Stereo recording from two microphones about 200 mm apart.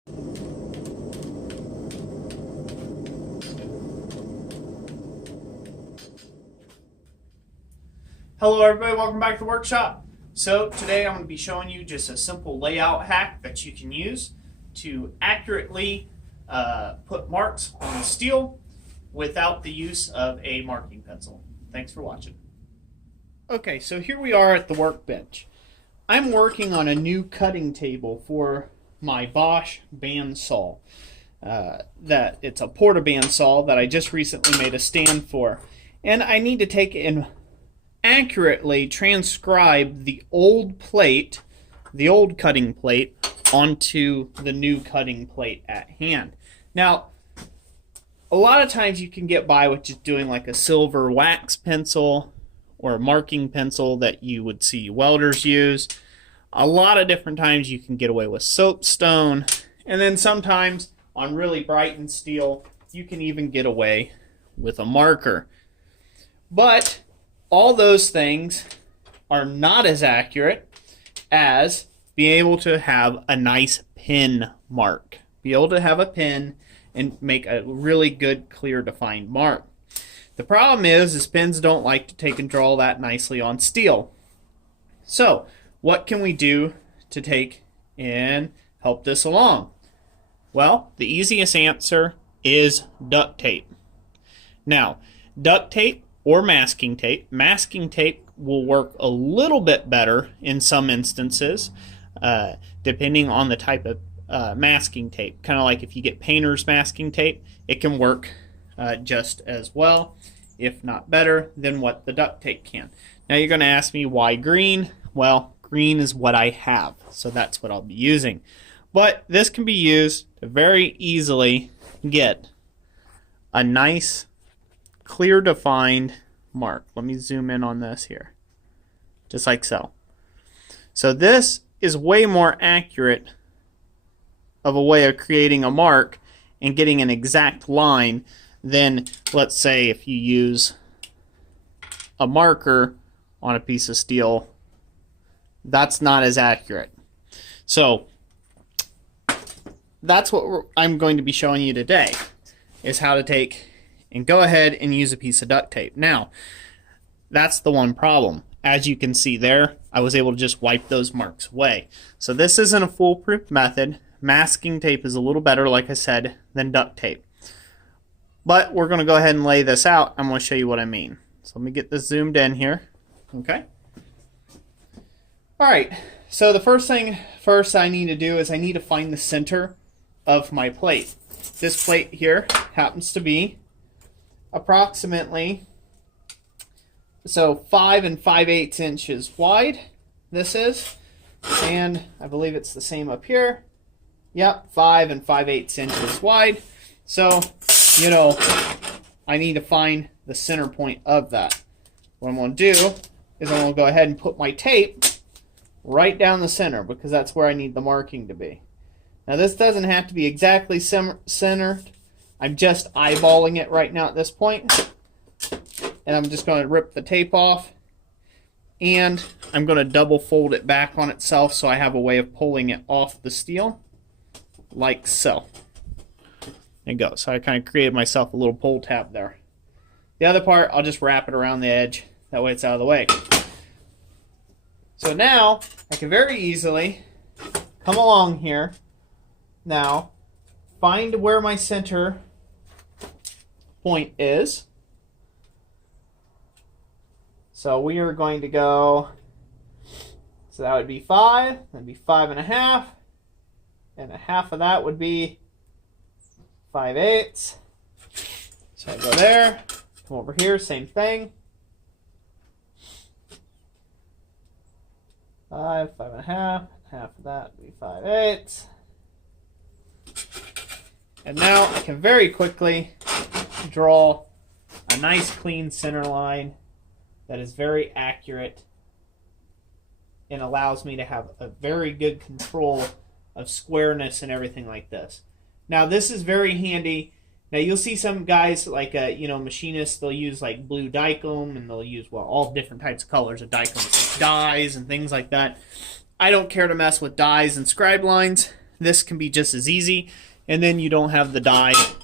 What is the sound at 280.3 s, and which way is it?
Speech, 35° right (ahead or behind).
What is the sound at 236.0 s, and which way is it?
Speech, 50° right (ahead or behind).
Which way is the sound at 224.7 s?
60° right (ahead or behind).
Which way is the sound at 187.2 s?
50° right (ahead or behind).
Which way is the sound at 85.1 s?
55° right (ahead or behind).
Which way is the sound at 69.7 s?
55° right (ahead or behind).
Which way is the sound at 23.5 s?
60° right (ahead or behind).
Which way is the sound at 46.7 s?
60° right (ahead or behind).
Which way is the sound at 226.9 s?
40° right (ahead or behind).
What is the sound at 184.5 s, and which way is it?
Speech, 45° right (ahead or behind).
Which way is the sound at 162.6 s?
15° right (ahead or behind).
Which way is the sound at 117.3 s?
45° right (ahead or behind).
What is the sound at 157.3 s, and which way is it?
Speech, 45° right (ahead or behind).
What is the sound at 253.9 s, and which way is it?
Speech, 25° right (ahead or behind).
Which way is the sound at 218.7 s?
55° right (ahead or behind).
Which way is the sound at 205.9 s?
50° right (ahead or behind).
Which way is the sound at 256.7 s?
25° right (ahead or behind).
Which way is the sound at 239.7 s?
25° right (ahead or behind).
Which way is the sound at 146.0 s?
20° right (ahead or behind).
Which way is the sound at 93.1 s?
30° right (ahead or behind).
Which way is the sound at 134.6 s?
15° right (ahead or behind).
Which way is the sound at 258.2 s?
50° right (ahead or behind).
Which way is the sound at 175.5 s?
50° right (ahead or behind).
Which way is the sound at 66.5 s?
55° right (ahead or behind).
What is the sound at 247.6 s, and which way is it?
Speech, 25° right (ahead or behind).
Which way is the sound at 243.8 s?
40° right (ahead or behind).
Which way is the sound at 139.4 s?
40° right (ahead or behind).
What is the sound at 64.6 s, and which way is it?
Speech, 45° right (ahead or behind).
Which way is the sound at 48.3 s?
55° right (ahead or behind).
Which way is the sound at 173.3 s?
50° right (ahead or behind).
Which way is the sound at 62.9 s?
50° right (ahead or behind).